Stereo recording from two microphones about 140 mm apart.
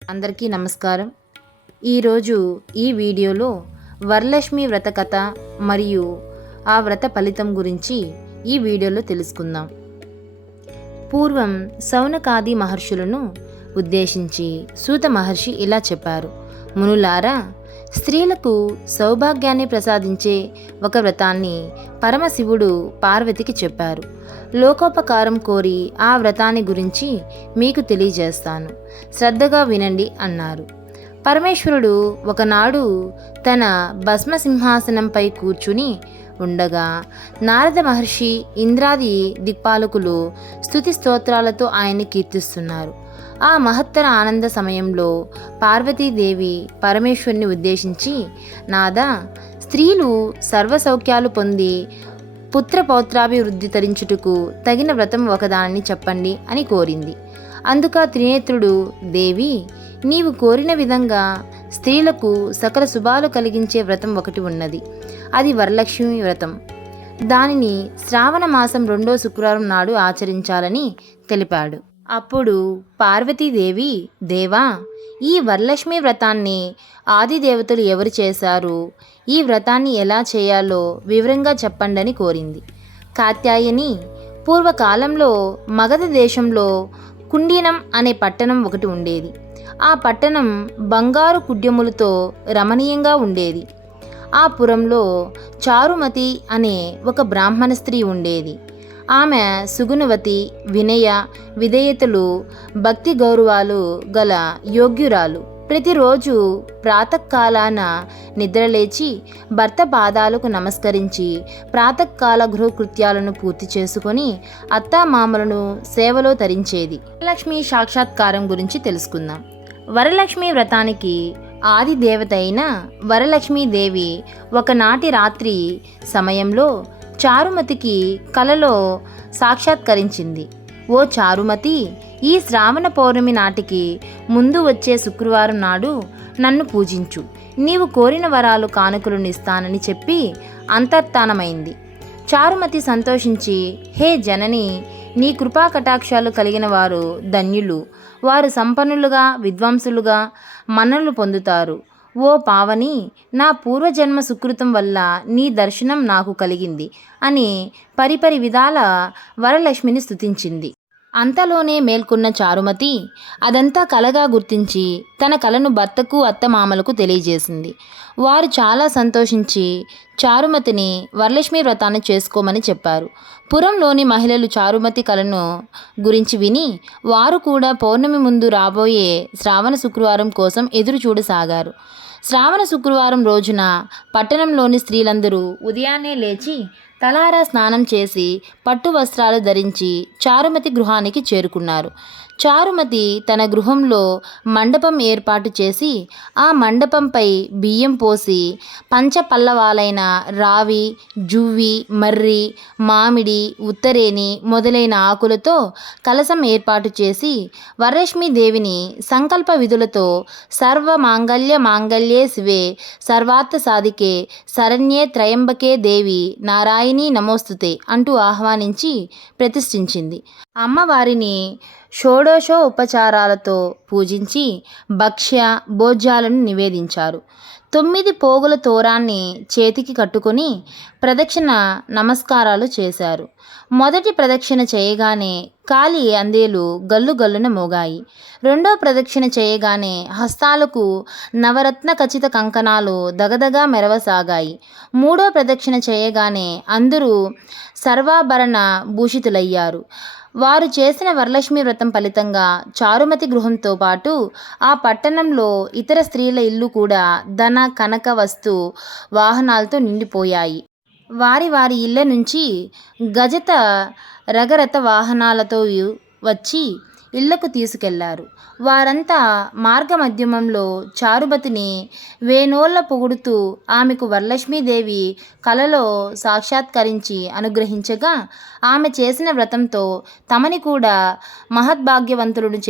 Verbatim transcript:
అందరికీ నమస్కారం. ఈరోజు ఈ వీడియోలో వరలక్ష్మి వ్రత కథ మరియు ఆ వ్రత ఫలితం గురించి ఈ వీడియోలో తెలుసుకుందాం. పూర్వం సౌనకాది మహర్షులను ఉద్దేశించి సూత మహర్షి ఇలా చెప్పారు. మునులారా, స్త్రీలకు సౌభాగ్యాన్ని ప్రసాదించే ఒక వ్రతాన్ని పరమశివుడు పార్వతికి చెప్పారు. లోకోపకారం కోరి ఆ వ్రతాన్ని గురించి మీకు తెలియజేస్తాను, శ్రద్ధగా వినండి అన్నారు. పరమేశ్వరుడు ఒకనాడు తన భస్మ సింహాసనంపై కూర్చుని ఉండగా నారద మహర్షి, ఇంద్రాది దిక్పాలకులు స్తుతి స్తోత్రాలతో ఆయన్ని కీర్తిస్తున్నారు. ఆ మహత్తర ఆనంద సమయంలో పార్వతీదేవి పరమేశ్వరుని ఉద్దేశించి, నాదా, స్త్రీలు సర్వసౌఖ్యాలు పొంది పుత్ర పౌత్రాభివృద్ధి తరించుటకు తగిన వ్రతం ఒకదానిని చెప్పండి అని కోరింది. అందుక త్రినేత్రుడు, దేవి, నీవు కోరిన విధంగా స్త్రీలకు సకల శుభాలు కలిగించే వ్రతం ఒకటి ఉన్నది. అది వరలక్ష్మి వ్రతం. దానిని శ్రావణ మాసం రెండో శుక్రవారం నాడు ఆచరించాలని తెలిపాడు. అప్పుడు పార్వతీదేవి, దేవా, ఈ వరలక్ష్మి వ్రతాన్ని ఆదిదేవతలు ఎవరు చేశారు? ఈ వ్రతాన్ని ఎలా చేయాలో వివరంగా చెప్పండని కోరింది. కాత్యాయని, పూర్వకాలంలో మగధ దేశంలో కుండినం అనే పట్టణం ఒకటి ఉండేది. ఆ పట్టణం బంగారు కుడ్యములతో రమణీయంగా ఉండేది. ఆ పురంలో చారుమతి అనే ఒక బ్రాహ్మణ స్త్రీ ఉండేది. ఆమె సుగుణవతి, వినయ విధేయతలు, భక్తి గౌరవాలు గల యోగ్యురాలు. ప్రతిరోజు ప్రాతకాలాన నిద్రలేచి భర్త పాదాలకు నమస్కరించి ప్రాతకాల గృహకృత్యాలను పూర్తి చేసుకొని అత్తామామలను సేవలో తరించేది. వరలక్ష్మి సాక్షాత్కారం గురించి తెలుసుకుందాం. వరలక్ష్మి వ్రతానికి ఆది దేవత అయిన వరలక్ష్మీదేవి ఒకనాటి రాత్రి సమయంలో చారుమతికి కలలో సాక్షాత్కరించింది. ఓ చారుమతి, ఈ శ్రావణ పౌర్ణమి నాటికి ముందు వచ్చే శుక్రవారం నాడు నన్ను పూజించు, నీవు కోరిన వరాలు కానుకలను ఇస్తానని చెప్పి అంతర్ధానమైంది. చారుమతి సంతోషించి, హే జనని, నీ కృపా కటాక్షాలు కలిగిన వారు ధన్యులు, వారు సంపన్నులుగా విద్వాంసులుగా మన్ననలు పొందుతారు. ఓ పావని, నా పూర్వజన్మ సుకృతం వల్ల నీ దర్శనం నాకు కలిగింది అని పరిపరి విధాల వరలక్ష్మిని స్తుతించింది. అంతలోనే మేల్కొన్న చారుమతి అదంతా కలగా గుర్తించి తన కలను భర్తకు అత్తమామలకు తెలియజేసింది. వారు చాలా సంతోషించి చారుమతిని వరలక్ష్మి వ్రతాన్ని చేసుకోమని చెప్పారు. పురంలోని మహిళలు చారుమతి కలను గురించి విని వారు కూడా పౌర్ణమి ముందు రాబోయే శ్రావణ శుక్రవారం కోసం ఎదురు చూడసాగారు. శ్రావణ శుక్రవారం రోజున పట్టణంలోని స్త్రీలందరూ ఉదయాన్నే లేచి తలారా స్నానం చేసి పట్టు వస్త్రాలు ధరించి చారుమతి గృహానికి చేరుకున్నారు. చారుమతి తన గృహంలో మండపం ఏర్పాటు చేసి ఆ మండపంపై బియ్యం పోసి పంచపల్లవాలైన రావి, జువ్వి, మర్రి, మామిడి, ఉత్తరేని మొదలైన ఆకులతో కలశం ఏర్పాటు చేసి వరలక్ష్మీదేవిని సంకల్ప విధులతో సర్వ మాంగళ్య మాంగళ్యే శివే సర్వార్థ సాధికే శరణ్యే త్రయంబకే దేవి నారాయణీ నమోస్తుతే అంటూ ఆహ్వానించి ప్రతిష్ఠించింది. అమ్మవారిని షోడశో ఉపచారాలతో పూజించి భక్ష్య భోజ్యాలను నివేదించారు. తొమ్మిది పోగుల తోరాన్ని చేతికి కట్టుకొని ప్రదక్షిణ నమస్కారాలు చేశారు. మొదటి ప్రదక్షిణ చేయగానే కాలి అందేలు గల్లు గల్లున మోగాయి. రెండో ప్రదక్షిణ చేయగానే హస్తాలకు నవరత్న ఖచ్చిత కంకణాలు దగదగా మెరవసాగాయి. మూడో ప్రదక్షిణ చేయగానే అందరూ సర్వాభరణ భూషితులయ్యారు. వారు చేసిన వరలక్ష్మి వ్రతం ఫలితంగా చారుమతి గృహంతో పాటు ఆ పట్టణంలో ఇతర స్త్రీల ఇల్లు కూడా ధన కనక వస్తు వాహనాలతో నిండిపోయాయి. వారి వారి ఇళ్ళ నుంచి గజత రగరత వాహనాలతో వచ్చి ఇళ్లకు తీసుకెళ్లారు. వారంతా మార్గమధ్యమంలో చారుమతిని వేనోళ్ల పొగుడుతూ ఆమెకు వరలక్ష్మీదేవి కలలో సాక్షాత్కరించి అనుగ్రహించగా ఆమె చేసిన వ్రతంతో తమని కూడా మహద్భాగ్యవంతులను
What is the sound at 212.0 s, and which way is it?
Speech, 30° right (ahead or behind).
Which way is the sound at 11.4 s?
10° right (ahead or behind).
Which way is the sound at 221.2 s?
45° right (ahead or behind).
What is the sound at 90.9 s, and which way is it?
A woman's voice, 25° right (ahead or behind).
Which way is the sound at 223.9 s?
35° right (ahead or behind).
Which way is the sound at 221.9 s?
20° right (ahead or behind).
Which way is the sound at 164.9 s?
40° right (ahead or behind).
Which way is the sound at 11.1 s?
20° right (ahead or behind).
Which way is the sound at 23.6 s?
15° right (ahead or behind).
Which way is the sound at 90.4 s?
10° right (ahead or behind).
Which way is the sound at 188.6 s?
40° right (ahead or behind).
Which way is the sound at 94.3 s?
25° right (ahead or behind).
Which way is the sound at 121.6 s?
30° right (ahead or behind).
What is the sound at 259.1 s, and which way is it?
Speech, 25° right (ahead or behind).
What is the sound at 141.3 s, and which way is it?
A woman's voice, 20° right (ahead or behind).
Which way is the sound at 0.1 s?
25° right (ahead or behind).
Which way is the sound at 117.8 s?
20° right (ahead or behind).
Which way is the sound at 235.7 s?
30° right (ahead or behind).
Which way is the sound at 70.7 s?
20° right (ahead or behind).